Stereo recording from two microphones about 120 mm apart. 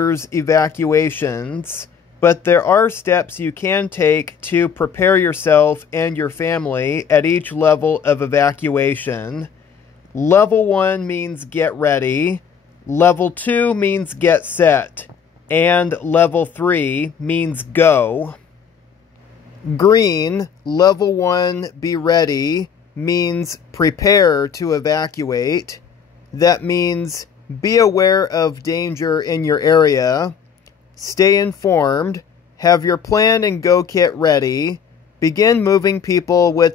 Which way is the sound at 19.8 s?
30° left (ahead or behind).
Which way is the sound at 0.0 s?
25° left (ahead or behind).